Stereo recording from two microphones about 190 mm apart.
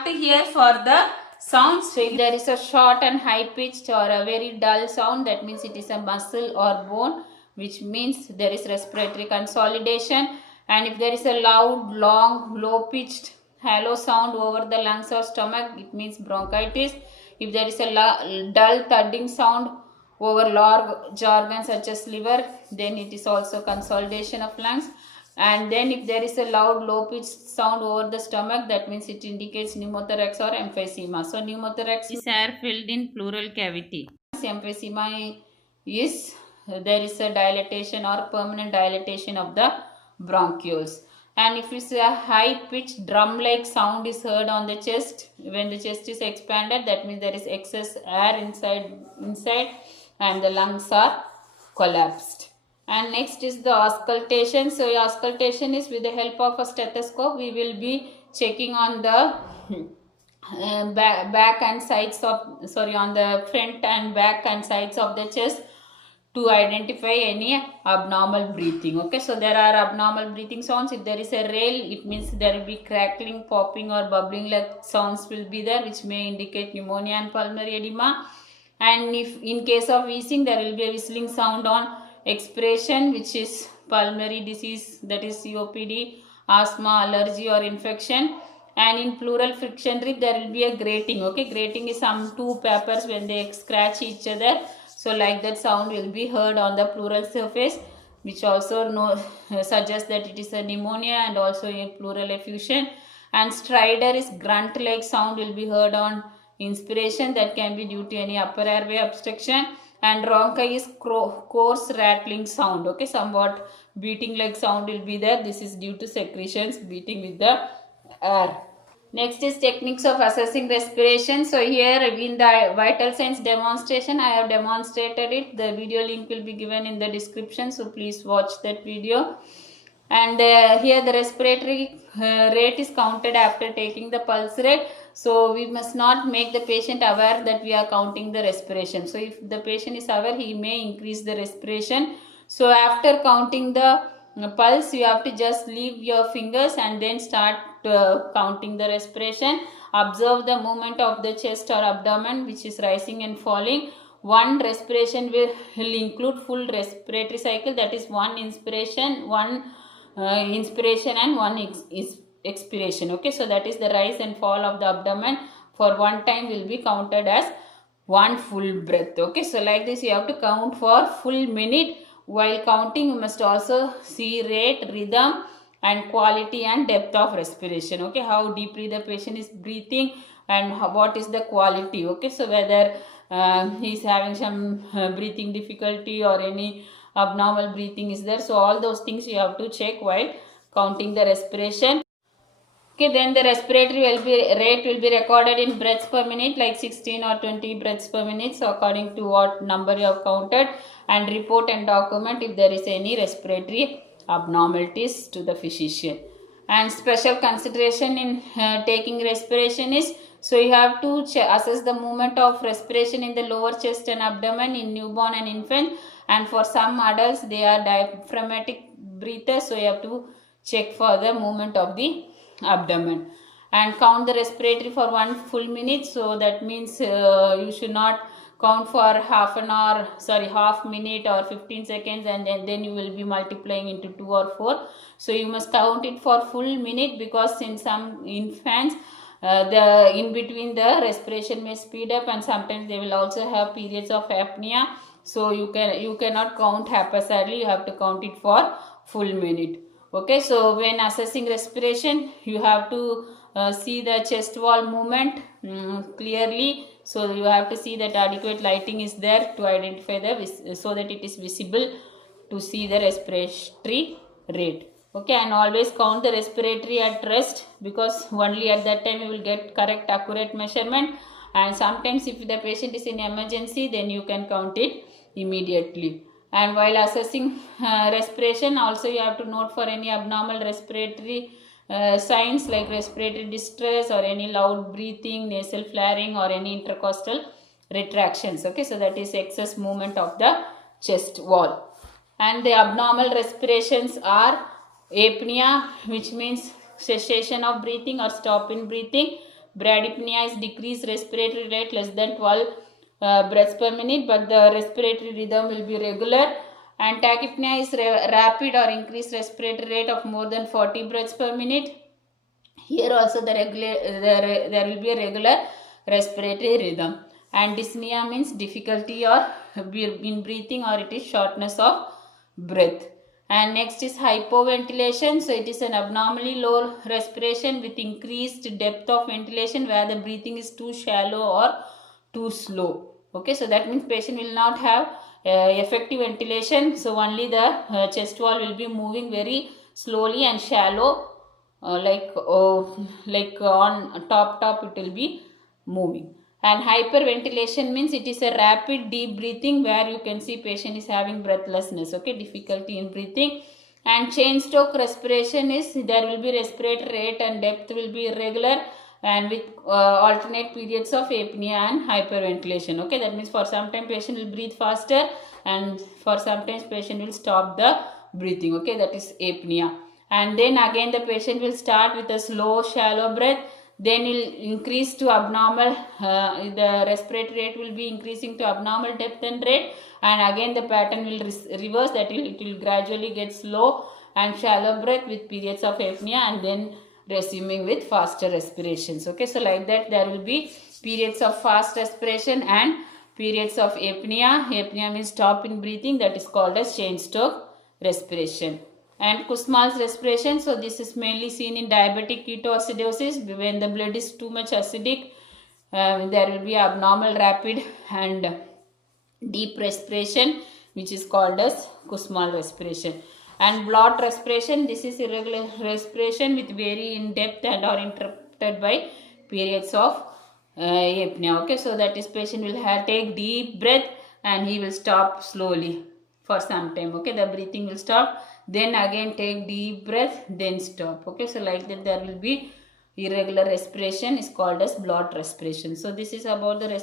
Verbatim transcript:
Here for the sound string, there is a short and high pitched or a very dull sound. That means it is a muscle or bone, which means there is respiratory consolidation. And if there is a loud, long, low pitched hollow sound over the lungs or stomach, it means bronchitis. If there is a dull thudding sound over large organs such as liver, then it is also consolidation of lungs. And then if there is a loud low pitched sound over the stomach, that means it indicates pneumothorax or emphysema. So pneumothorax is air filled in pleural cavity. Emphysema is there is a dilatation or permanent dilatation of the bronchioles. And if it's a high pitched drum like sound is heard on the chest, when the chest is expanded, that means there is excess air inside inside and the lungs are collapsed. And next is the auscultation. So auscultation is with the help of a stethoscope. We will be checking on the uh, back, back and sides of, sorry, on the front and back and sides of the chest to identify any abnormal breathing. Okay, so there are abnormal breathing sounds. If there is a rail, it means there will be crackling, popping or bubbling like sounds will be there, which may indicate pneumonia and pulmonary edema. And if in case of wheezing, there will be a whistling sound on expiration, which is pulmonary disease, that is C O P D, asthma, allergy or infection. And in pleural friction rip, there will be a grating. Okay, grating is some two papers when they scratch each other. So like that sound will be heard on the pleural surface, which also know, suggests that it is a pneumonia and also a pleural effusion. And stridor is grunt like sound will be heard on inspiration, that can be due to any upper airway obstruction. And rhonchi is coarse rattling sound. Okay, somewhat beating like sound will be there. This is due to secretions beating with the air. Next is techniques of assessing respiration. So here in the vital signs demonstration, I have demonstrated it. The video link will be given in the description, so please watch that video. And uh, here the respiratory uh, rate is counted after taking the pulse rate. So we must not make the patient aware that we are counting the respiration. So if the patient is aware, he may increase the respiration. So after counting the pulse, you have to just leave your fingers and then start uh, counting the respiration. Observe the movement of the chest or abdomen, which is rising and falling. One respiration will, will include full respiratory cycle, that is one inspiration, one uh, inspiration and one ex ex expiration. Okay, so that is the rise and fall of the abdomen for one time will be counted as one full breath. Okay, so like this you have to count for full minute. While counting, you must also see rate, rhythm and quality and depth of respiration. Okay, how deeply the patient is breathing and how, what is the quality. Okay, so whether uh, he is having some uh, breathing difficulty or any abnormal breathing is there. So all those things you have to check while counting the respiration. Okay, then the respiratory will be, rate will be recorded in breaths per minute, like sixteen or twenty breaths per minute. So according to what number you have counted, and report and document if there is any respiratory abnormalities to the physician. And special consideration in uh, taking respiration is, so you have to assess the movement of respiration in the lower chest and abdomen in newborn and infant. And for some adults, they are diaphragmatic breathers, so you have to check for the movement of the abdomen. And count the respiratory for one full minute. So that means uh, you should not count for half an hour, sorry, half minute or fifteen seconds, and then, then you will be multiplying into two or four. So you must count it for full minute, because in some infants, uh, the in between the respiration may speed up, and sometimes they will also have periods of apnea. So you can you cannot count haphazardly. You have to count it for full minute. Okay, so when assessing respiration, you have to uh, see the chest wall movement um, clearly. So you have to see that adequate lighting is there to identify the, so that it is visible to see the respiratory rate. Okay, and always count the respiratory at rest, because only at that time you will get correct, accurate measurement. And sometimes if the patient is in emergency, then you can count it immediately. And while assessing uh, respiration, also you have to note for any abnormal respiratory uh, signs like respiratory distress or any loud breathing, nasal flaring, or any intercostal retractions. Okay, so that is excess movement of the chest wall. And the abnormal respirations are apnea, which means cessation of breathing or stop in breathing. Bradypnea is decreased respiratory rate less than twelve Uh, breaths per minute, but the respiratory rhythm will be regular. And tachypnea is rapid or increased respiratory rate of more than forty breaths per minute. Here also the regular there, there will be a regular respiratory rhythm. And dyspnea means difficulty or in breathing, or it is shortness of breath. And next is hypoventilation. So it is an abnormally low respiration with increased depth of ventilation, where the breathing is too shallow or too slow. Okay, so that means patient will not have uh, effective ventilation. So only the uh, chest wall will be moving very slowly and shallow, uh, like uh, like uh, on top top it will be moving. And hyperventilation means it is a rapid deep breathing, where you can see patient is having breathlessness. Okay, difficulty in breathing. And chain stroke respiration is there will be respiratory rate and depth will be irregular, and with uh, alternate periods of apnea and hyperventilation. Okay, that means for some time patient will breathe faster, and for sometimes patient will stop the breathing. Okay, that is apnea. And then again the patient will start with a slow shallow breath, then will increase to abnormal, uh, the respiratory rate will be increasing to abnormal depth and rate, and again the pattern will reverse, that will, it will gradually get slow and shallow breath with periods of apnea, and then resuming with faster respirations. Okay, so like that there will be periods of fast respiration and periods of apnea. Apnea means stop in breathing, that is called as chain stroke respiration. And Kussmaul's respiration, so this is mainly seen in diabetic ketoacidosis, when the blood is too much acidic, uh, there will be abnormal rapid and deep respiration, which is called as Kussmaul respiration. And blot respiration, this is irregular respiration with vary in depth and are interrupted by periods of uh, apnea. Okay, so that is patient will have take deep breath and he will stop slowly for some time. Okay, the breathing will stop, then again take deep breath, then stop. Okay, so like that there will be irregular respiration, is called as blot respiration. So this is about the respiration.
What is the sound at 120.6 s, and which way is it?
A woman's voice, 40° left (ahead or behind).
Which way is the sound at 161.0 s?
30° left (ahead or behind).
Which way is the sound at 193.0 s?
35° left (ahead or behind).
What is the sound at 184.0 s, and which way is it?
A woman's voice, 30° left (ahead or behind).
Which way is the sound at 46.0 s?
40° left (ahead or behind).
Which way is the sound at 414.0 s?
30° left (ahead or behind).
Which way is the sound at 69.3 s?
45° left (ahead or behind).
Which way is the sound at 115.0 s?
35° left (ahead or behind).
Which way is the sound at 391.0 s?
40° left (ahead or behind).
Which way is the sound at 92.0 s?
40° left (ahead or behind).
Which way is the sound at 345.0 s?
30° left (ahead or behind).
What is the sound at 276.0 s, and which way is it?
A woman's voice, 30° left (ahead or behind).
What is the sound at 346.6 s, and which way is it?
Speech, 30° left (ahead or behind).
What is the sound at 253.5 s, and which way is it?
A woman's voice, 35° left (ahead or behind).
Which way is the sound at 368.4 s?
35° left (ahead or behind).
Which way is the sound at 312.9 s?
40° left (ahead or behind).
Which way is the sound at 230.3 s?
35° left (ahead or behind).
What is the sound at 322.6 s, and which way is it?
A woman's voice, 40° left (ahead or behind).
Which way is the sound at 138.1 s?
40° left (ahead or behind).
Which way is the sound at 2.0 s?
40° left (ahead or behind).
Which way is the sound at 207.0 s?
40° left (ahead or behind).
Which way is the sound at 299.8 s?
35° left (ahead or behind).